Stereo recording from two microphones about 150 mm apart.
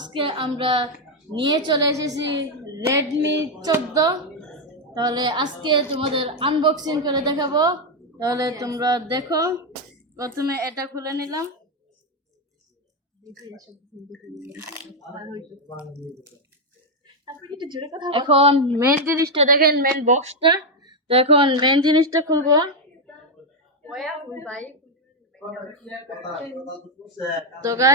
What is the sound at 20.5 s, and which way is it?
A woman's voice, 30° right (ahead or behind).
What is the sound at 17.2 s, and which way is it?
A woman's voice, 30° right (ahead or behind).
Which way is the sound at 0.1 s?
35° right (ahead or behind).